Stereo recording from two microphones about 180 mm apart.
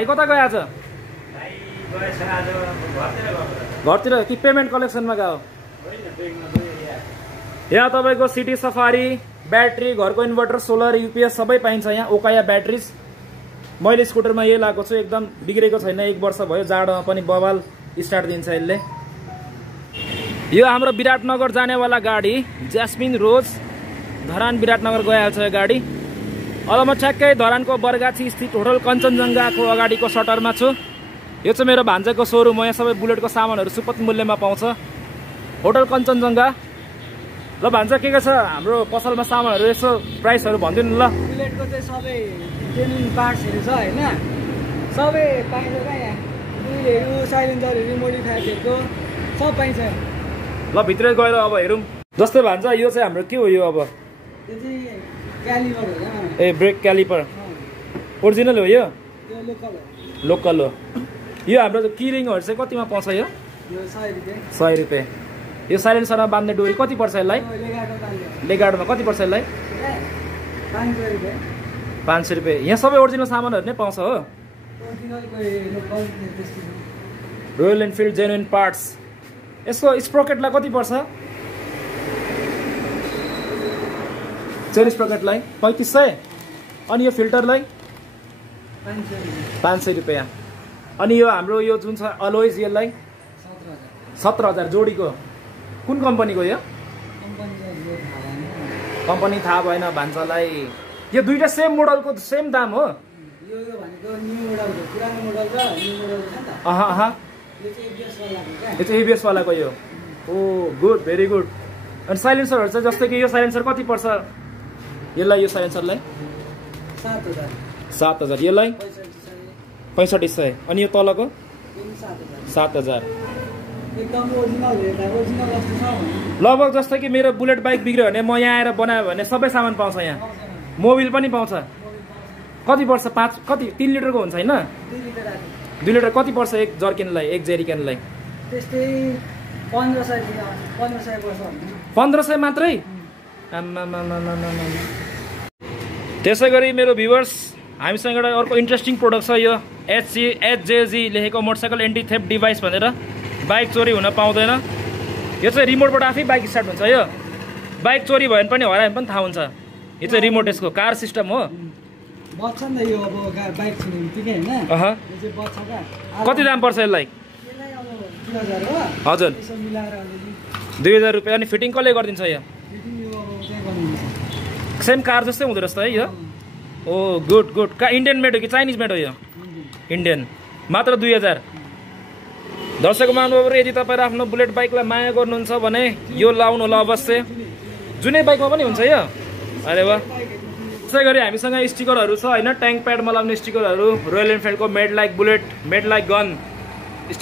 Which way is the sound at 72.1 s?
5° right (ahead or behind).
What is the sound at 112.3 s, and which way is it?
Speech, 20° right (ahead or behind).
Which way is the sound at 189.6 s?
5° left (ahead or behind).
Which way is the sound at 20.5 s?
Centre (ahead or behind).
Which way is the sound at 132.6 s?
10° right (ahead or behind).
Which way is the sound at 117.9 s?
40° left (ahead or behind).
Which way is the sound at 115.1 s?
25° left (ahead or behind).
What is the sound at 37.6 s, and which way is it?
A man's voice, 10° right (ahead or behind).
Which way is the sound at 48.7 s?
30° left (ahead or behind).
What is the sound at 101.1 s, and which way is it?
Speech, 5° left (ahead or behind).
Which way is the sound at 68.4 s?
10° right (ahead or behind).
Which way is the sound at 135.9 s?
5° right (ahead or behind).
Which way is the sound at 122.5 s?
45° left (ahead or behind).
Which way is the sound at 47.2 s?
15° left (ahead or behind).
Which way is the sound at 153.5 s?
Centre (ahead or behind).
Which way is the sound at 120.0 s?
40° left (ahead or behind).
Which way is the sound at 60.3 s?
10° right (ahead or behind).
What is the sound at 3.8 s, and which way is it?
A man's voice, 20° left (ahead or behind).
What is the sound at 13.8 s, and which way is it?
A man's voice, 25° right (ahead or behind).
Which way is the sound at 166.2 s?
Centre (ahead or behind).